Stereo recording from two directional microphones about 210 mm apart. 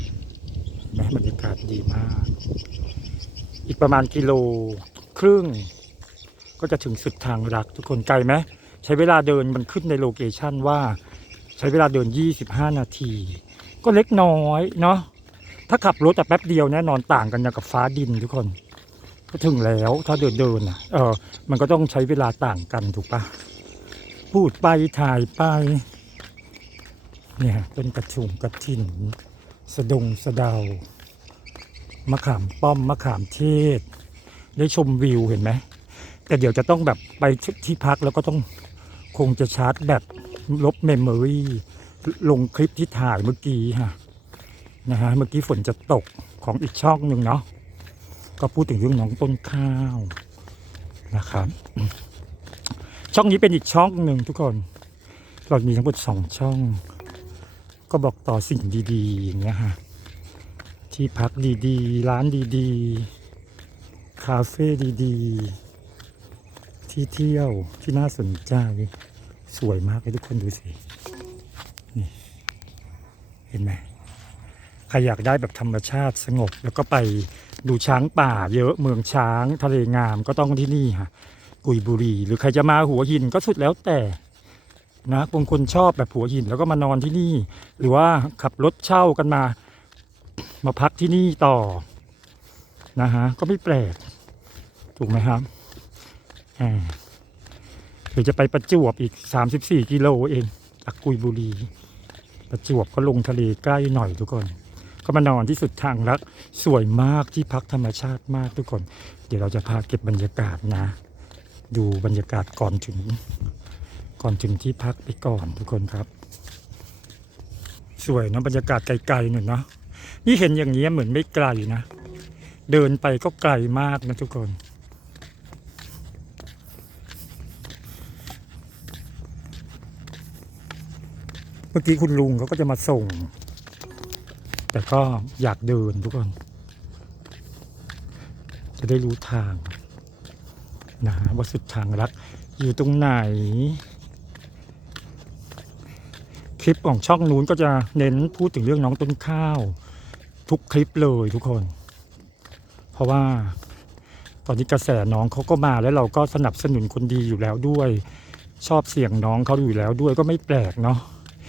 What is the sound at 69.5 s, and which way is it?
Speech, 20° right (ahead or behind).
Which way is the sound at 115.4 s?
5° right (ahead or behind).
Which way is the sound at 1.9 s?
5° left (ahead or behind).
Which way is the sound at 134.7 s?
5° left (ahead or behind).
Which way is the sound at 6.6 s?
5° right (ahead or behind).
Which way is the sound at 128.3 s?
Centre (ahead or behind).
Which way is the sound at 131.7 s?
15° left (ahead or behind).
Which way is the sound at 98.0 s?
5° right (ahead or behind).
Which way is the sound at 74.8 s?
5° left (ahead or behind).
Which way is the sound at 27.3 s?
10° right (ahead or behind).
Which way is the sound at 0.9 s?
5° right (ahead or behind).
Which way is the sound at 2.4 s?
40° left (ahead or behind).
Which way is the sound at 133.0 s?
Centre (ahead or behind).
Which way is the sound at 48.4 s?
15° right (ahead or behind).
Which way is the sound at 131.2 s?
5° right (ahead or behind).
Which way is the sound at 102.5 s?
5° right (ahead or behind).